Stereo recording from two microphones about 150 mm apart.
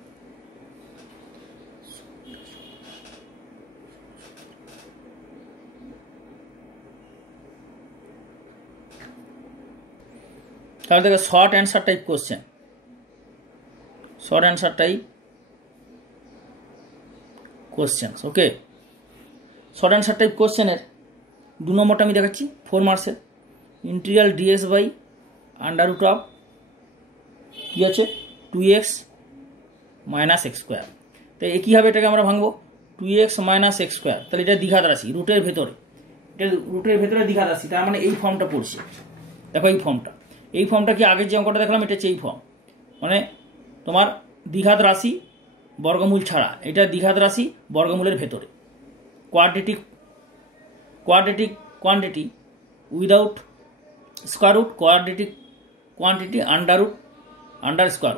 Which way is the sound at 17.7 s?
55° right (ahead or behind).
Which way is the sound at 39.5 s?
50° right (ahead or behind).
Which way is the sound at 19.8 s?
45° right (ahead or behind).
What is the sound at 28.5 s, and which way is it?
Speech, 50° right (ahead or behind).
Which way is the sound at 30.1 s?
55° right (ahead or behind).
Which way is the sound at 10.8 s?
50° right (ahead or behind).